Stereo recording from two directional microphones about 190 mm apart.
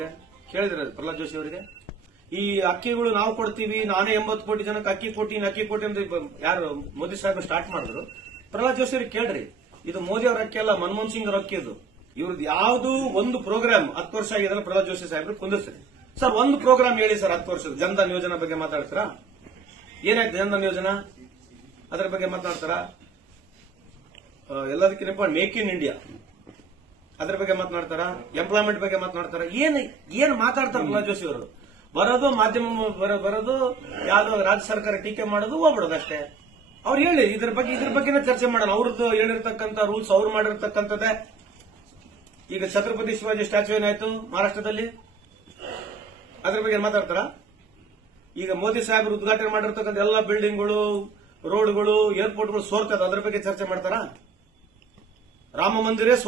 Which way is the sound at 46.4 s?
10° right (ahead or behind).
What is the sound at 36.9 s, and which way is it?
A man's voice, 15° right (ahead or behind).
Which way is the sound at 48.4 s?
15° right (ahead or behind).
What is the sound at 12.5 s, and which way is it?
A man's voice, 15° right (ahead or behind).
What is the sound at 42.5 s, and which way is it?
A man's voice, 10° right (ahead or behind).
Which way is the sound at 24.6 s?
10° right (ahead or behind).